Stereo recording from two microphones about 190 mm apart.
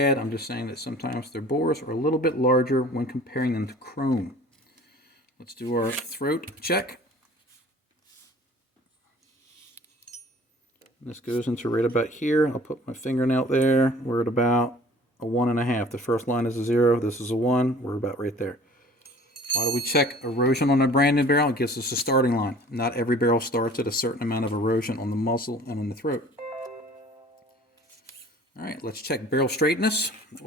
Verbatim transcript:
I'm just saying that sometimes their bores are a little bit larger when comparing them to chrome. Let's do our throat check. This goes into right about here. I'll put my fingernail there. We're at about a one and a half. The first line is a zero. This is a one. We're about right there. Why do we check erosion on a brand new barrel? It gives us a starting line. Not every barrel starts at a certain amount of erosion on the muzzle and on the throat. All right, let's check barrel straightness.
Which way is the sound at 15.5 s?
45° left (ahead or behind).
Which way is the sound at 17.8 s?
15° left (ahead or behind).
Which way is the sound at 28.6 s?
50° left (ahead or behind).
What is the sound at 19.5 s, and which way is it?
Speech, 60° left (ahead or behind).